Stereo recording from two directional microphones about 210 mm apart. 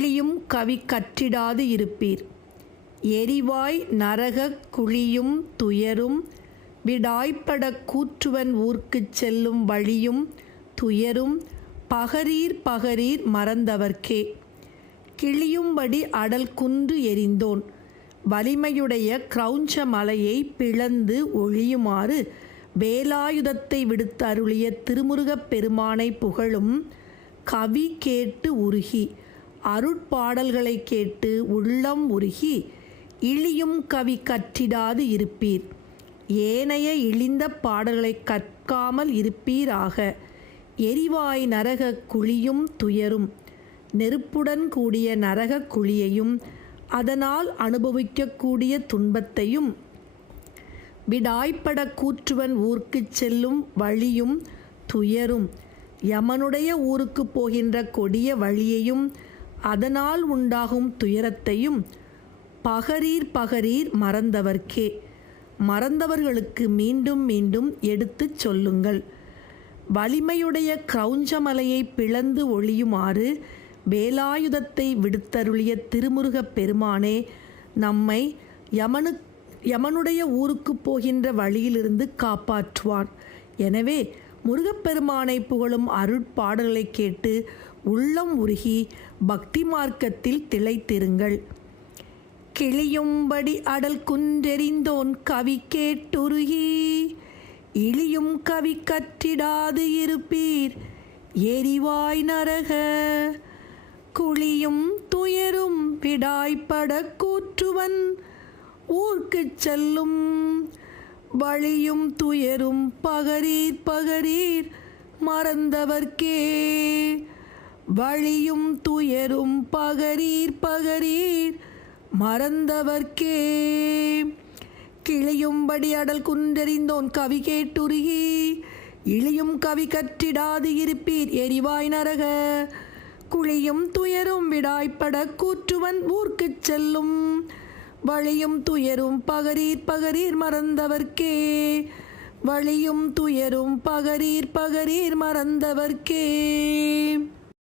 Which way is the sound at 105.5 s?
45° left (ahead or behind).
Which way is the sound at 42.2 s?
45° left (ahead or behind).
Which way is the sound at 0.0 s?
50° left (ahead or behind).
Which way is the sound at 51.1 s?
50° left (ahead or behind).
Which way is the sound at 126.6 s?
50° left (ahead or behind).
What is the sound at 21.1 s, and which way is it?
A woman's voice, 50° left (ahead or behind).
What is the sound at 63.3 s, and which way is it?
A man's voice, 50° left (ahead or behind).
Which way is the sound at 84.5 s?
50° left (ahead or behind).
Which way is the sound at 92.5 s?
50° left (ahead or behind).